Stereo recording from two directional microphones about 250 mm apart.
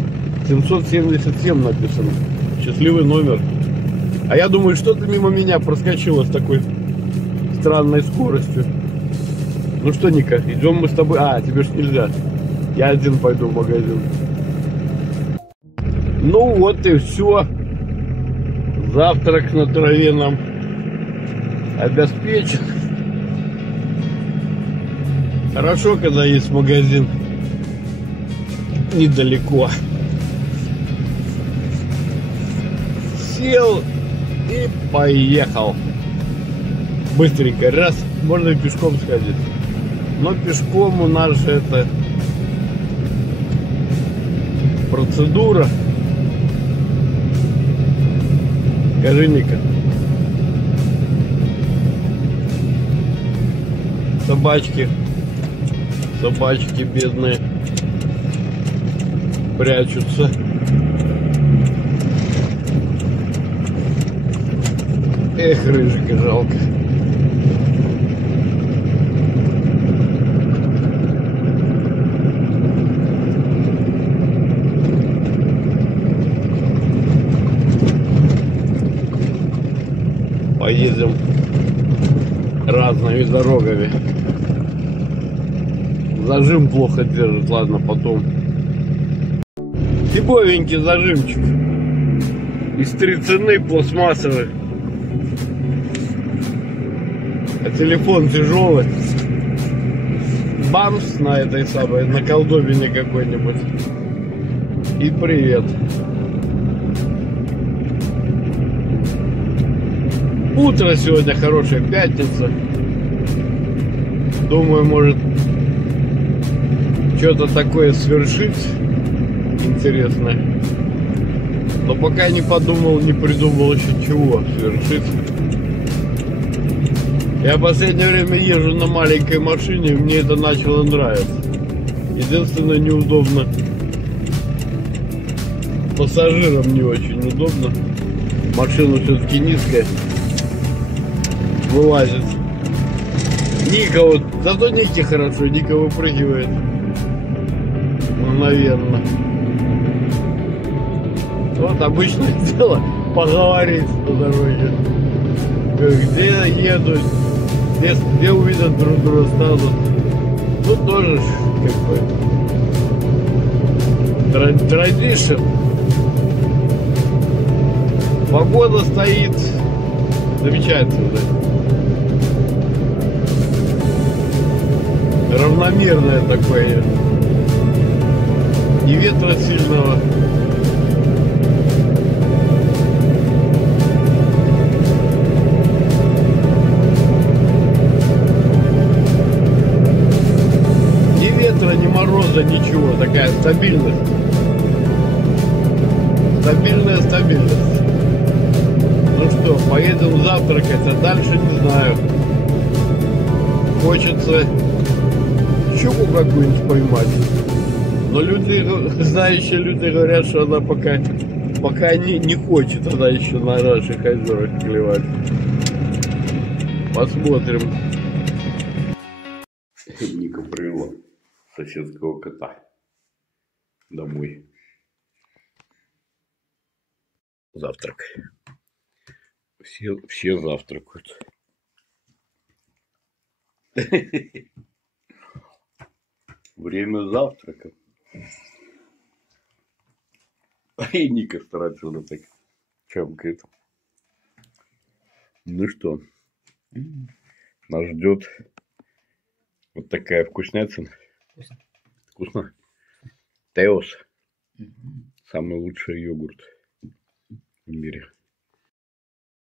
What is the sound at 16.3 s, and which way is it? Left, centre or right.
Speech, centre.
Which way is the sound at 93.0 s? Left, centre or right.
Centre.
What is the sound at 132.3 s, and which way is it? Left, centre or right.
Speech, centre.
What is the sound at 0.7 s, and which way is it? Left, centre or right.
Speech, centre.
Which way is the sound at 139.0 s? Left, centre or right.
Centre.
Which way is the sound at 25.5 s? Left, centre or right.
Centre.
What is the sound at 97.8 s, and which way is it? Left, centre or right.
Speech, centre.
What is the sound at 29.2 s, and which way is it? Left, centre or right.
A man's voice, right.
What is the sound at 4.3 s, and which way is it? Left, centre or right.
Speech, centre.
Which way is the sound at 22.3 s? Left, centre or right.
Centre.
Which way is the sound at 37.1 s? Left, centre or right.
Right.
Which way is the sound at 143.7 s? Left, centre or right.
Centre.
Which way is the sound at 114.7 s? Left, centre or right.
Centre.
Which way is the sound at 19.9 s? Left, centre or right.
Right.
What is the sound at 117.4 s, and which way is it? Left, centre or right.
Speech, centre.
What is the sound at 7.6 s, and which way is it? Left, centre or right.
Speech, centre.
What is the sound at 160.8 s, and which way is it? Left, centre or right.
Speech, centre.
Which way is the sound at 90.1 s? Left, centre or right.
Centre.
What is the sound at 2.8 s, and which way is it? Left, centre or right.
A man's voice, right.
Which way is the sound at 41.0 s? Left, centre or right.
Centre.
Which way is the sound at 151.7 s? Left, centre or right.
Centre.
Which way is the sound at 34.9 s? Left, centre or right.
Centre.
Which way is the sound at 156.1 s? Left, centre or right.
Centre.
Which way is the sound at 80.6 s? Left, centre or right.
Centre.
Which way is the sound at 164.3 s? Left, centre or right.
Centre.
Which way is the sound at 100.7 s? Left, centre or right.
Centre.